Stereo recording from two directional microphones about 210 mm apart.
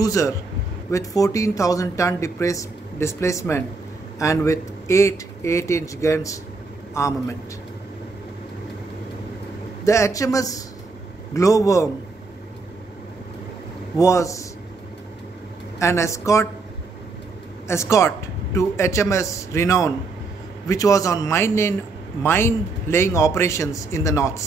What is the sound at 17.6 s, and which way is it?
A man's voice, 15° left (ahead or behind).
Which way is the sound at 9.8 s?
15° left (ahead or behind).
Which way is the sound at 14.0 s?
15° left (ahead or behind).